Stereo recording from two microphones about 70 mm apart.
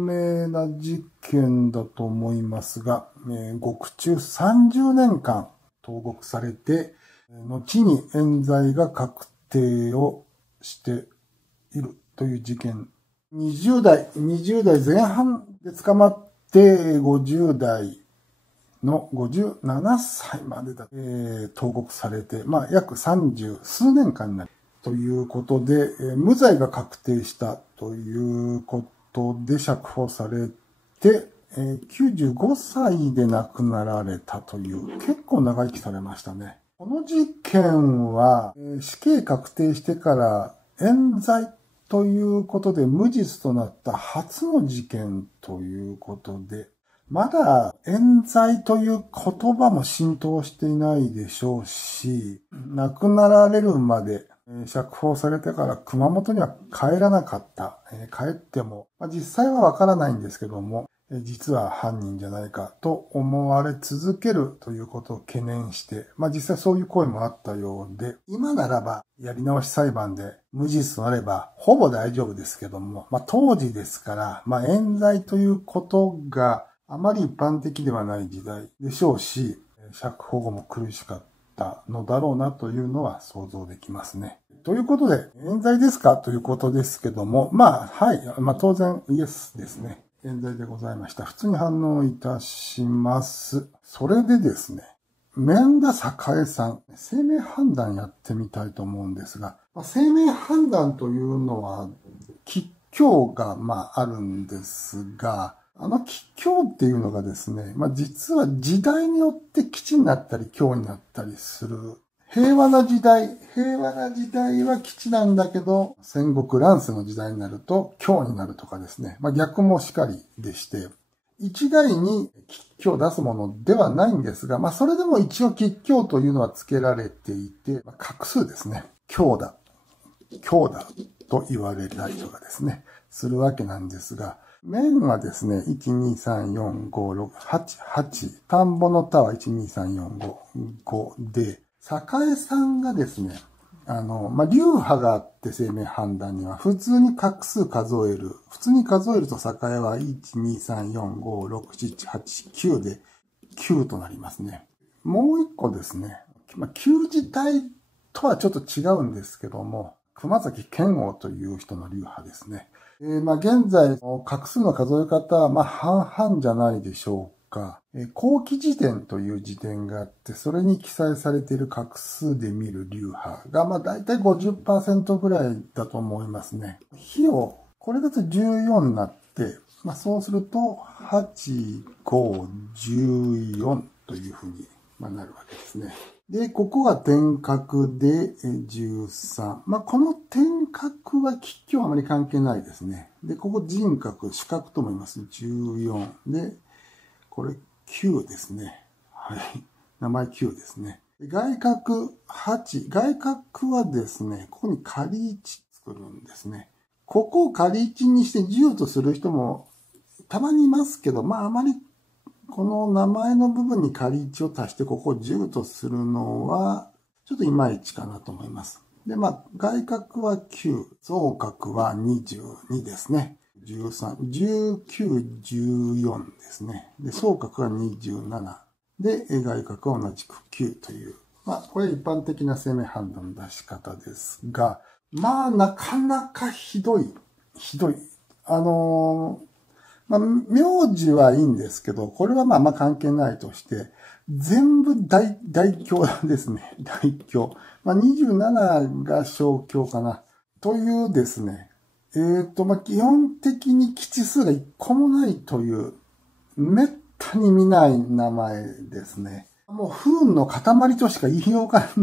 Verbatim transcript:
有名な事件だと思いますが、えー、獄中さんじゅうねんかん投獄されて、後に冤罪が確定をしているという事件。にじゅうだい、にじゅうだいぜん半で捕まって、ごじゅうだいのごじゅうななさいまでだ、えー、投獄されて、まあ約さんじゅうすうねんかんになるということで、えー、無罪が確定したということで釈放されて、えー、きゅうじゅうごさいで亡くなられたという、結構長生きされましたね。この事件は、えー、死刑確定してから冤罪ということで無実となった初の事件ということで、まだ冤罪という言葉も浸透していないでしょうし、亡くなられるまで釈放されてから熊本には帰らなかった。帰っても、まあ、実際はわからないんですけども、実は犯人じゃないかと思われ続けるということを懸念して、まあ実際そういう声もあったようで、今ならばやり直し裁判で無実となればほぼ大丈夫ですけども、まあ当時ですから、まあ冤罪ということがあまり一般的ではない時代でしょうし、釈放後も苦しかったのだろうなというのは想像できますね。ということで、冤罪ですかということですけども、まあはい、まあ当然イエスですね。冤罪でございました。普通に反応いたします。それでですね、免田栄さん、姓名判断やってみたいと思うんですが、姓名判断というのは、吉凶がまああるんですが、あの吉凶っていうのがですね、まあ実は時代によって吉になったり凶になったりする。平和な時代、平和な時代は吉なんだけど、戦国乱世の時代になると凶になるとかですね。まあ逆もしかりでして、一概に吉凶を出すものではないんですが、まあそれでも一応吉凶というのは付けられていて、まあ、画数ですね。凶だ、凶だと言われたりとかですね、するわけなんですが、面はですね、いち、に、さん、よん、ご、ろく、はち、はち、田んぼの田はいち、に、さん、よん、ご、ごで、栄さんがですね、あの、まあ、流派があって姓名判断には、普通に画数数える。普通に数えると栄はいち、に、さん、よん、ご、ろく、しち、はち、きゅうできゅうとなりますね。もう一個ですね、まあ、きゅう自体とはちょっと違うんですけども、熊崎健王という人の流派ですね。えー、まあ、現在、画数の数え方は、まあ、半々じゃないでしょうか。後期辞典という辞典があって、それに記載されている画数で見る流派が、まあ大体 ごじゅっパーセント ぐらいだと思いますね。比を、これだとじゅうよんになって、まあそうすると、はち、ご、じゅうよんというふうになるわけですね。で、ここが点画でじゅうさん。まあこの点画は吉凶はあまり関係ないですね。で、ここ人角、四角とも言います。じゅうよん。で、これきゅうですね。はい。名前きゅうですね。外角はち。外角はですね、ここに仮位置作るんですね。ここを仮位置にしてじゅうとする人もたまにいますけど、まああまりこの名前の部分に仮位置を足してここをじゅうとするのはちょっといまいちかなと思います。で、まあ外角はきゅう。増角はにじゅうにですね。じゅうさん、じゅうきゅう、じゅうよんですね。で、総角はにじゅうなな。で、外角は同じくきゅうという。まあ、これ一般的な姓名判断の出し方ですが、まあ、なかなかひどい。ひどい。あのー、まあ、名字はいいんですけど、これはまあ、まあ関係ないとして、全部大、大凶ですね。大凶。まあ、にじゅうななが小凶かな。というですね。えっと、まあ、基本的に吉数が一個もないという、めったに見ない名前ですね。もう不運の塊としか言いようが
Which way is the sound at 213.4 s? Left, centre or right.
Left.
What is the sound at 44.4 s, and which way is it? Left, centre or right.
Speech, centre.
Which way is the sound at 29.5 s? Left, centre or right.
Left.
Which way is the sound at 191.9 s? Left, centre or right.
Left.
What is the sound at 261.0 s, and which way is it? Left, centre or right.
Speech, centre.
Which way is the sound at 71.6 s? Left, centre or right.
Left.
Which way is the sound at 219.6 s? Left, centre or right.
Centre.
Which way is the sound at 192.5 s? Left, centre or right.
Left.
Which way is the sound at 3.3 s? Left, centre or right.
Left.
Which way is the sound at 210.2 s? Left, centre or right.
Centre.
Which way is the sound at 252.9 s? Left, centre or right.
Left.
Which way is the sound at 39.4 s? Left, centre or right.
Left.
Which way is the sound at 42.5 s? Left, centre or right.
Centre.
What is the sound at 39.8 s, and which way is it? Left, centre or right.
Speech, centre.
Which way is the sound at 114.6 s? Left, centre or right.
Centre.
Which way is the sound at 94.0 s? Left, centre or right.
Left.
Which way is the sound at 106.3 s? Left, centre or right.
Left.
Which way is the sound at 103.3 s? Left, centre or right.
Centre.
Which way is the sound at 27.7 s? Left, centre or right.
Left.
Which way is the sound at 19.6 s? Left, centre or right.
Centre.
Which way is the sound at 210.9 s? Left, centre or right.
Left.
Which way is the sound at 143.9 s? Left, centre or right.
Left.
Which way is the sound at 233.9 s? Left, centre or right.
Left.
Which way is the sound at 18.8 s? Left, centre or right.
Centre.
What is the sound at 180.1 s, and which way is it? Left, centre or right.
Speech, left.